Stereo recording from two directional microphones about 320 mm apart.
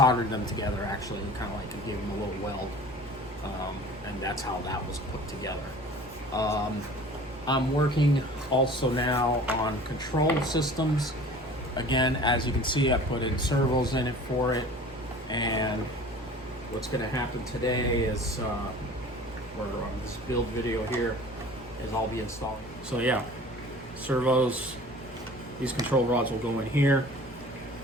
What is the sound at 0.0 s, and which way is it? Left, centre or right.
Speech, centre.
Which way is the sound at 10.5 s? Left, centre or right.
Centre.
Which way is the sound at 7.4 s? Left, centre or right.
Centre.